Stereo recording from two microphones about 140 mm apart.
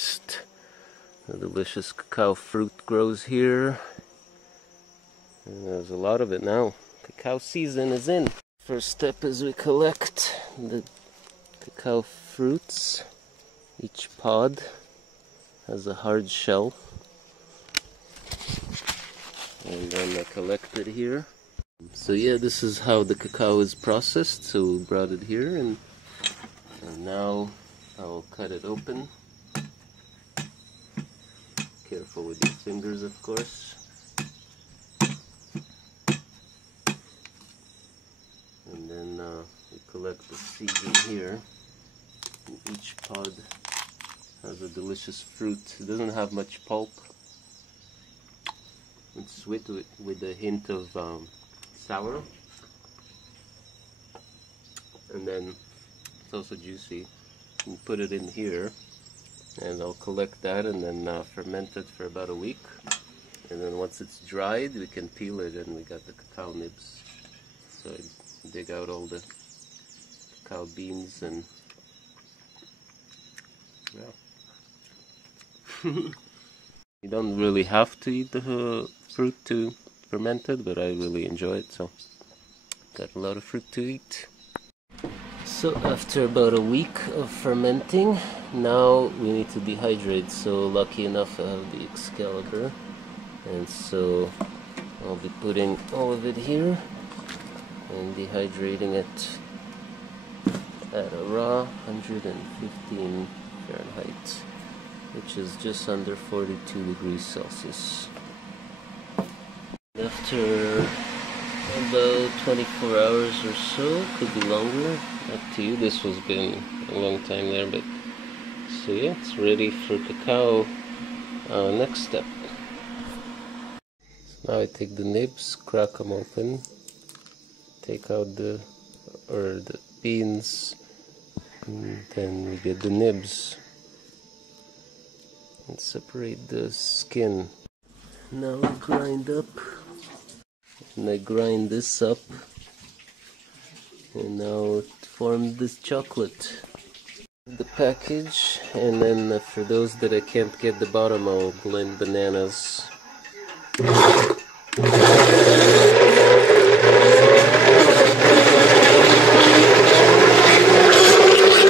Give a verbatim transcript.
The delicious cacao fruit grows here, and there's a lot of it now. Cacao season is in. First step is we collect the cacao fruits. Each pod has a hard shell, and then I collect it here. So yeah, this is how the cacao is processed. So we brought it here, and, and now I'll cut it open. Careful with your fingers, of course. And then uh, we collect the seed in here. And each pod has a delicious fruit. It doesn't have much pulp. It's sweet with, with a hint of um, sour. And then it's also juicy. You put it in here. And I'll collect that and then uh, ferment it for about a week. And then once it's dried, we can peel it, and we got the cacao nibs. So I dig out all the cacao beans and yeah. You don't really have to eat the uh, fruit to ferment it, but I really enjoy it, so got a lot of fruit to eat. So after about a week of fermenting, now we need to dehydrate. So lucky enough I have the Excalibur, and so I'll be putting all of it here and dehydrating it at a raw one hundred fifteen Fahrenheit, which is just under forty-two degrees Celsius. After about twenty-four hours or so, could be longer, up to you. This was been a long time there, but so yeah, it's ready for cacao. Uh, next step. So now I take the nibs, crack them open, take out the or the beans, and then we get the nibs and separate the skin. Now we grind up. And I grind this up, and now it formed this chocolate. The package, and then uh, for those that I can't get the bottom, I'll blend bananas.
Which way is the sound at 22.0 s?
60° right (ahead or behind).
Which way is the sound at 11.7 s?
20° right (ahead or behind).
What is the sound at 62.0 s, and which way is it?
Speech, centre (ahead or behind).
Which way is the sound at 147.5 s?
20° right (ahead or behind).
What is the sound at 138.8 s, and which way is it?
Speech, 25° right (ahead or behind).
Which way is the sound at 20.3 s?
Centre (ahead or behind).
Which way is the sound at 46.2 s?
20° right (ahead or behind).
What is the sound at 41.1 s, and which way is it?
Speech, 20° right (ahead or behind).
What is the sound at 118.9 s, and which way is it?
Speech, 5° right (ahead or behind).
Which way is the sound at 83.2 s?
15° left (ahead or behind).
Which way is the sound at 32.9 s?
20° right (ahead or behind).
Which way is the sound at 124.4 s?
35° right (ahead or behind).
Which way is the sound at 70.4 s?
15° left (ahead or behind).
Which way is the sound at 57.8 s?
10° right (ahead or behind).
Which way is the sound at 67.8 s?
10° left (ahead or behind).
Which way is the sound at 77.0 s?
15° left (ahead or behind).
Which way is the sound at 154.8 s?
10° left (ahead or behind).